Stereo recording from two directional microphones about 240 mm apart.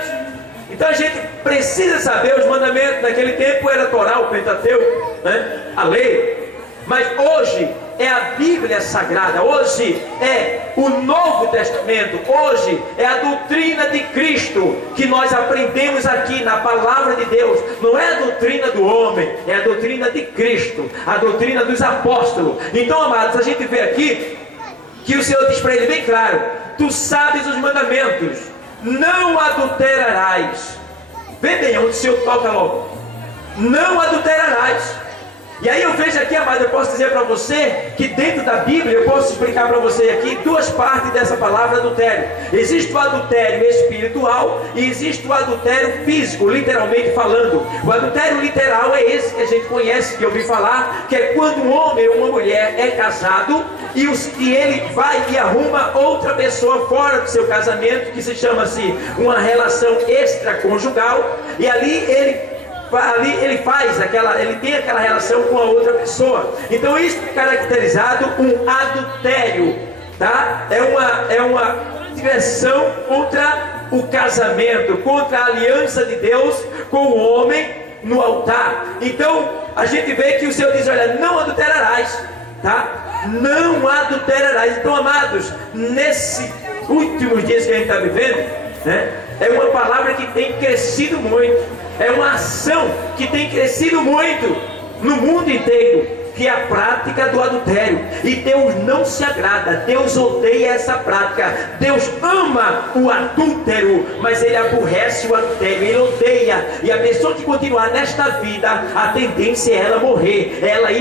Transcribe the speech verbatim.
Então a gente precisa saber os mandamentos. Naquele tempo era a Torá, o Pentateuco, né? A lei. Mas hoje é a Bíblia Sagrada, hoje é o Novo Testamento, hoje é a doutrina de Cristo que nós aprendemos aqui na Palavra de Deus. Não é a doutrina do homem, é a doutrina de Cristo, a doutrina dos apóstolos. Então, amados, a gente vê aqui que o Senhor diz para ele bem claro: tu sabes os mandamentos, não adulterarás. Vê bem onde o Senhor toca logo: não adulterarás. E aí eu vejo aqui, amado, eu posso dizer para você que dentro da Bíblia, eu posso explicar para você aqui duas partes dessa palavra adultério. Existe o adultério espiritual e existe o adultério físico, literalmente falando. O adultério literal é esse que a gente conhece, que eu ouvi falar, que é quando um homem ou uma mulher é casado e, os, e ele vai e arruma outra pessoa fora do seu casamento, que se chama-se uma relação extraconjugal, e ali ele ali ele faz aquela, ele tem aquela relação com a outra pessoa. Então isso é caracterizado um adultério, tá? É uma, é uma direção contra o casamento, contra a aliança de Deus com o homem no altar. Então a gente vê que o Senhor diz: olha, não adulterarás, tá? Não adulterarás. Então, amados, nesses últimos dias que a gente está vivendo, né, é uma palavra que tem crescido muito. É uma ação que tem crescido muito no mundo inteiro, que é a prática do adultério. E Deus não se agrada, Deus odeia essa prática. Deus ama o adúltero, mas Ele aborrece o adultério, Ele odeia. E a pessoa que continuar nesta vida, a tendência é ela morrer, ela ir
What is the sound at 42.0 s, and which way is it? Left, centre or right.
A man's voice, centre.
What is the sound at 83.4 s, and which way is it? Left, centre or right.
A man's voice, centre.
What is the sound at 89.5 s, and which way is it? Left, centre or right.
A man's voice, centre.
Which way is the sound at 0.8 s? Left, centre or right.
Centre.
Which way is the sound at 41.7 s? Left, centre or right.
Centre.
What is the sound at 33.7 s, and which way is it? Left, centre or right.
A man's voice, centre.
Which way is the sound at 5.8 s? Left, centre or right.
Centre.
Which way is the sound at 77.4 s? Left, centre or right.
Centre.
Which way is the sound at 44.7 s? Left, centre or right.
Centre.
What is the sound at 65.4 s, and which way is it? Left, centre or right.
A man's voice, centre.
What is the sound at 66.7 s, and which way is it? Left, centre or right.
A man's voice, centre.